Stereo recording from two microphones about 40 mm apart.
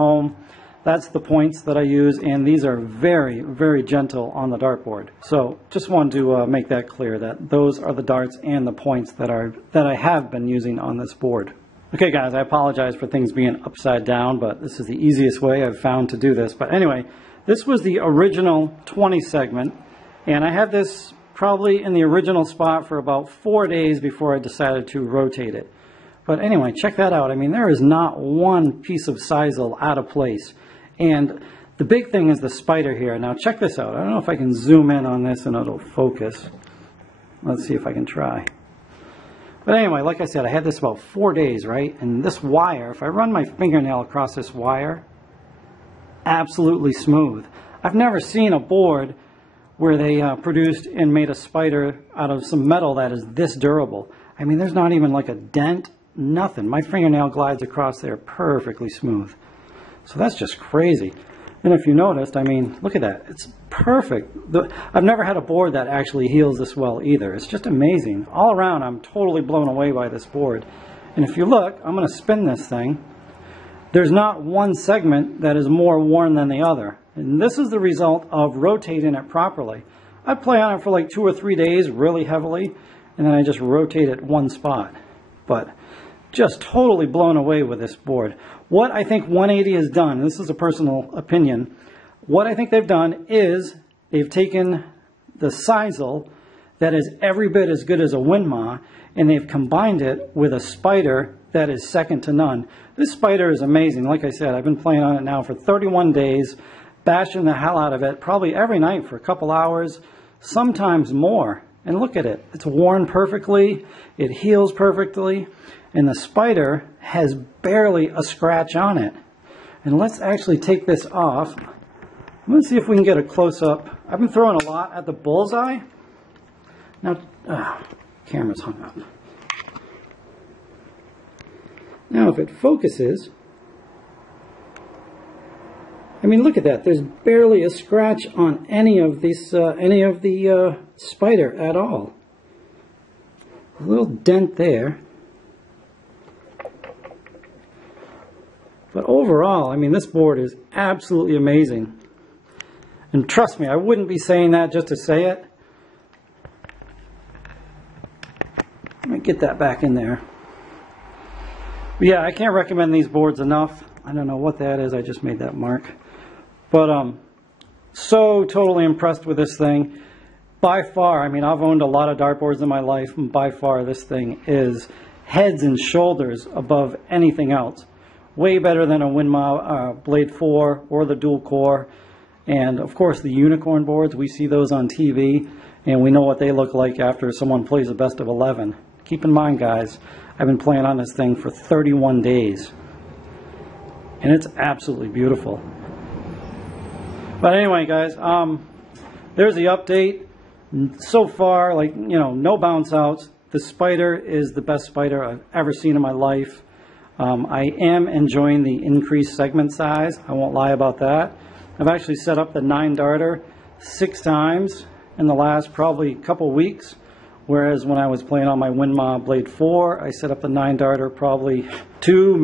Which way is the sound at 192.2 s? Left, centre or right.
Centre.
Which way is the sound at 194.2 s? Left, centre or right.
Centre.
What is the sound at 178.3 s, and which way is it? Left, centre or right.
A man's voice, centre.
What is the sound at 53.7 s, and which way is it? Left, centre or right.
Speech, right.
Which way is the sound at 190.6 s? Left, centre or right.
Centre.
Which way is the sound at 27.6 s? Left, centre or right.
Centre.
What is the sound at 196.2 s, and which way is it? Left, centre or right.
Vehicle, centre.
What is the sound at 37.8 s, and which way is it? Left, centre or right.
Speech, right.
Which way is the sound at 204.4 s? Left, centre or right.
Centre.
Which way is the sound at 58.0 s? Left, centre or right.
Right.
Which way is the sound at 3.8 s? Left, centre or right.
Centre.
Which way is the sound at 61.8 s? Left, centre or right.
Right.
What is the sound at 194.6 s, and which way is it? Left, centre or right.
Speech, right.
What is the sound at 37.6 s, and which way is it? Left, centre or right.
Speech, centre.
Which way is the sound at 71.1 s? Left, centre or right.
Centre.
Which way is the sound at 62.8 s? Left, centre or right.
Right.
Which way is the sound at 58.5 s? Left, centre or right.
Right.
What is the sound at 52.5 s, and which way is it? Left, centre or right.
Speech, centre.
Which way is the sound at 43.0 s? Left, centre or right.
Right.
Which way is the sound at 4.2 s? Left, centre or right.
Right.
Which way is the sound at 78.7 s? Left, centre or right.
Centre.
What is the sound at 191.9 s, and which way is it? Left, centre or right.
Speech, right.